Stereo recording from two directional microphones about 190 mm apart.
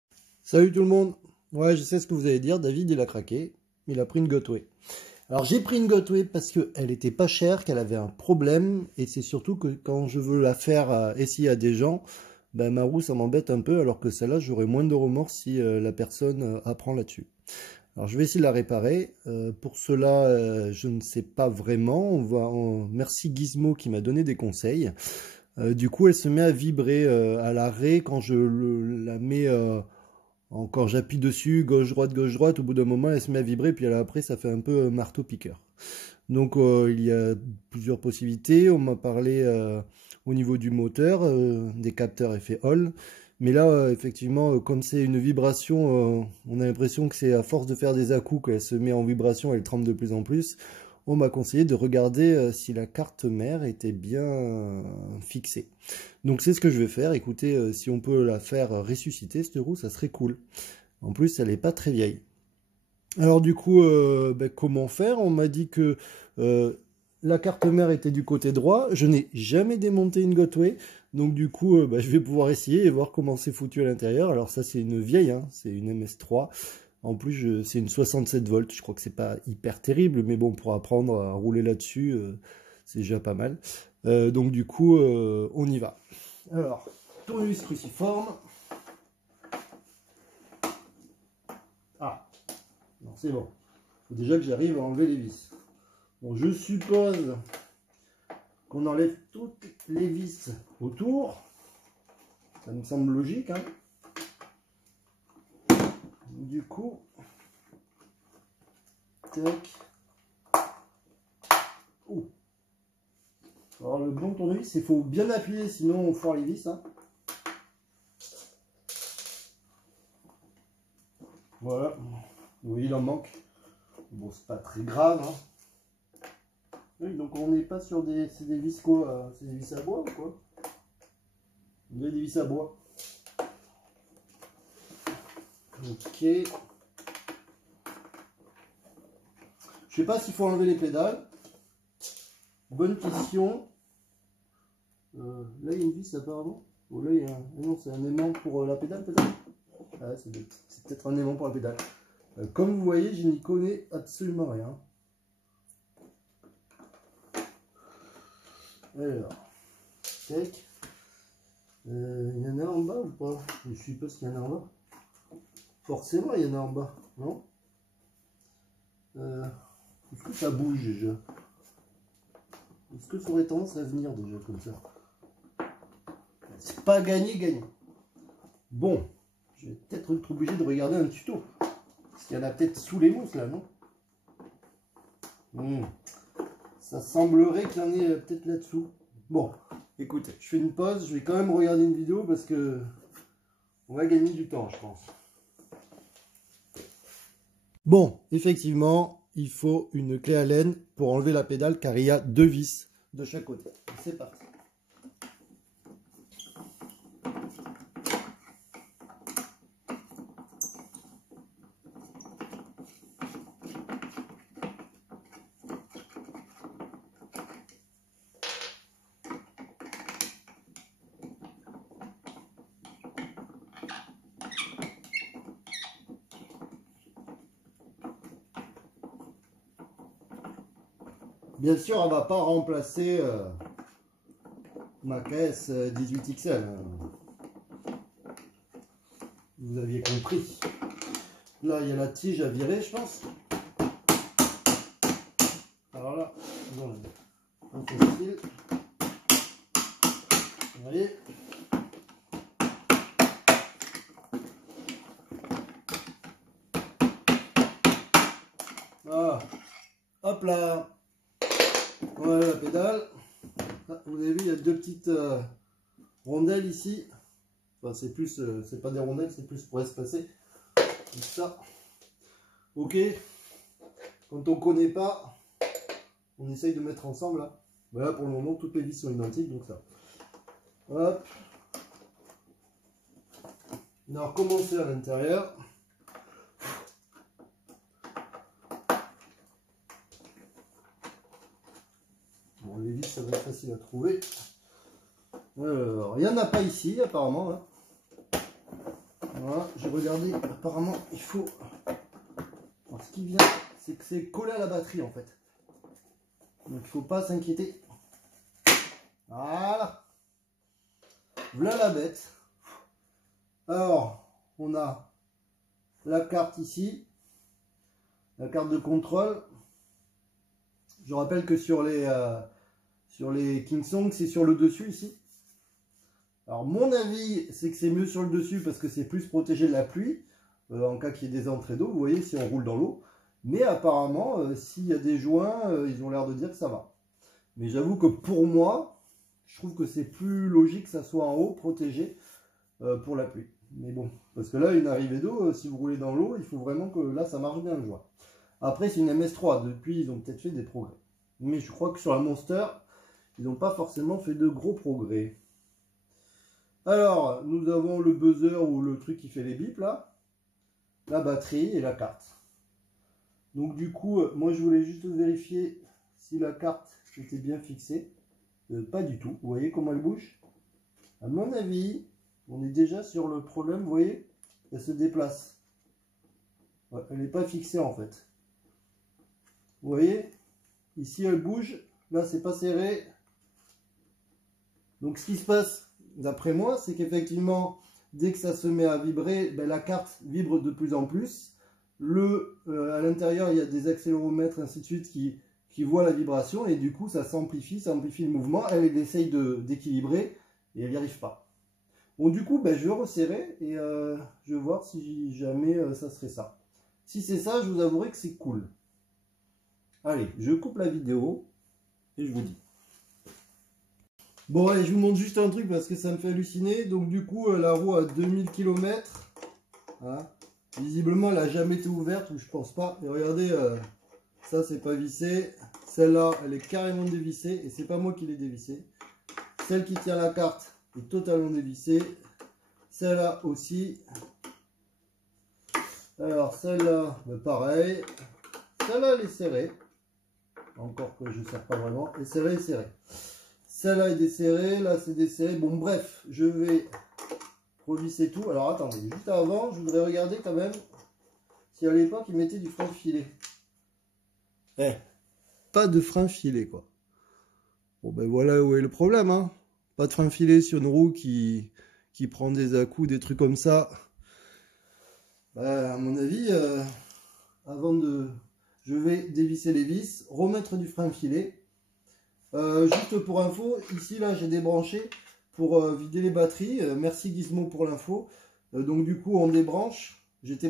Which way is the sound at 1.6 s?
35° right (ahead or behind).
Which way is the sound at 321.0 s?
15° right (ahead or behind).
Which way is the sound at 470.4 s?
30° right (ahead or behind).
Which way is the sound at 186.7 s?
5° right (ahead or behind).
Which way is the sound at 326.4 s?
15° right (ahead or behind).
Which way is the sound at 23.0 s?
45° right (ahead or behind).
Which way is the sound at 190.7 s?
5° right (ahead or behind).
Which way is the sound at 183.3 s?
Centre (ahead or behind).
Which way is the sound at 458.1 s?
65° right (ahead or behind).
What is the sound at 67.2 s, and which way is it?
Speech, 30° right (ahead or behind).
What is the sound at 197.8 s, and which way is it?
Speech, 25° right (ahead or behind).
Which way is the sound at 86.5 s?
10° right (ahead or behind).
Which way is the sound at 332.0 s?
15° right (ahead or behind).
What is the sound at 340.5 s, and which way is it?
Speech, 10° right (ahead or behind).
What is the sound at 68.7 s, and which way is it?
Speech, 35° right (ahead or behind).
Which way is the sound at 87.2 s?
5° right (ahead or behind).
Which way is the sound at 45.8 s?
40° right (ahead or behind).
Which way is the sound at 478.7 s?
25° right (ahead or behind).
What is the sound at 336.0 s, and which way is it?
Speech, 15° right (ahead or behind).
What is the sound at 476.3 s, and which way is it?
Speech, 35° right (ahead or behind).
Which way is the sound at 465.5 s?
45° right (ahead or behind).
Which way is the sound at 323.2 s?
15° right (ahead or behind).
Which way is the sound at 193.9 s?
5° right (ahead or behind).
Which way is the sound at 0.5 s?
25° right (ahead or behind).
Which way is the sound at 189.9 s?
20° right (ahead or behind).